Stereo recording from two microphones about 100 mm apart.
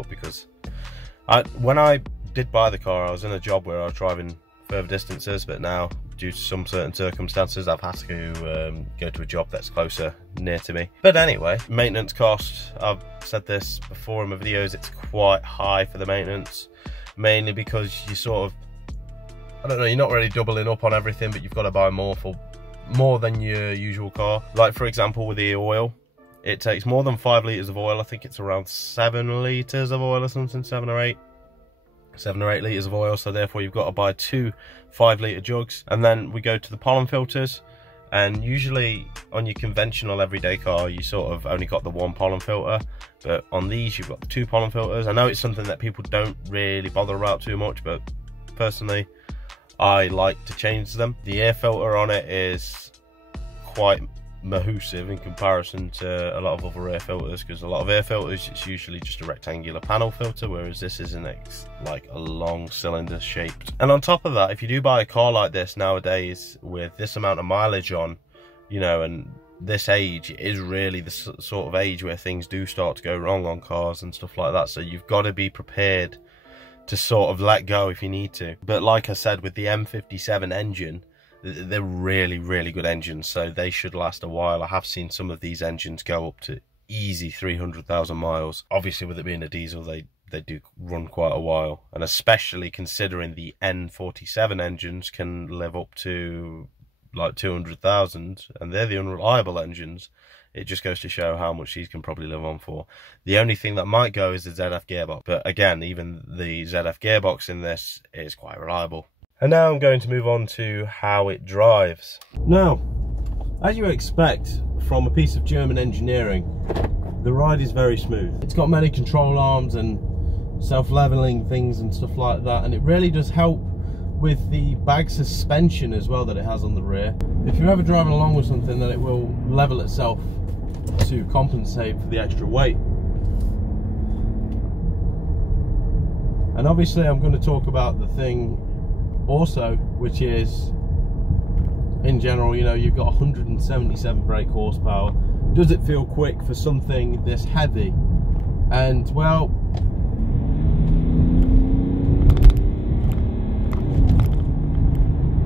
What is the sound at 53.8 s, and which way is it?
Speech, centre (ahead or behind).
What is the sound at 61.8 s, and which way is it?
Speech, centre (ahead or behind).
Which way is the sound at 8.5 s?
40° left (ahead or behind).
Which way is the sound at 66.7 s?
30° left (ahead or behind).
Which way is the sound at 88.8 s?
40° left (ahead or behind).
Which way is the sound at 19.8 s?
35° left (ahead or behind).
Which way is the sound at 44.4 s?
20° left (ahead or behind).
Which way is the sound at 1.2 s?
20° left (ahead or behind).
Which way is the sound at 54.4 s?
30° left (ahead or behind).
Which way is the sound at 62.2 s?
15° left (ahead or behind).